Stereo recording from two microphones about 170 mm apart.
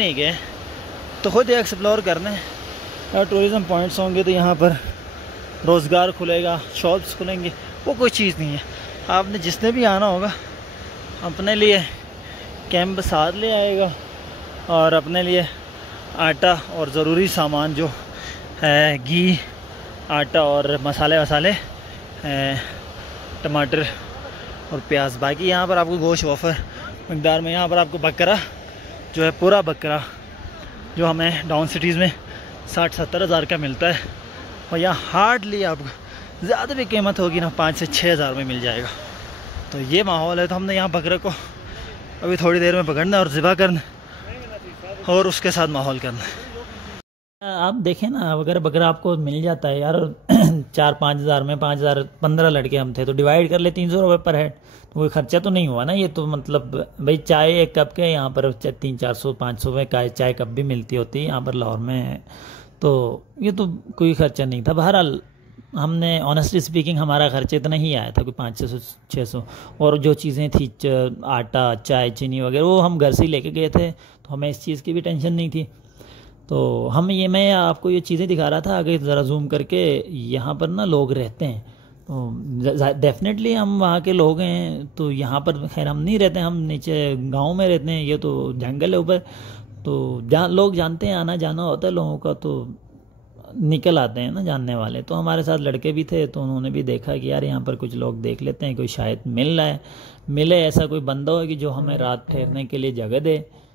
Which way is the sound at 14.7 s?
30° right (ahead or behind).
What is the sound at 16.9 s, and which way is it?
Speech, 20° right (ahead or behind).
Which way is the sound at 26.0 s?
25° left (ahead or behind).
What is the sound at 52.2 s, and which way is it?
Speech, 50° right (ahead or behind).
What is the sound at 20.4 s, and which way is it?
Speech, 25° right (ahead or behind).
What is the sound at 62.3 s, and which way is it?
A man's voice, 45° right (ahead or behind).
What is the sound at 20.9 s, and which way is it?
Speech, 15° right (ahead or behind).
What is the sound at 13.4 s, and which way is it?
Speech, 40° right (ahead or behind).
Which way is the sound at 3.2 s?
50° right (ahead or behind).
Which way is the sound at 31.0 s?
10° right (ahead or behind).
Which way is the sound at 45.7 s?
25° left (ahead or behind).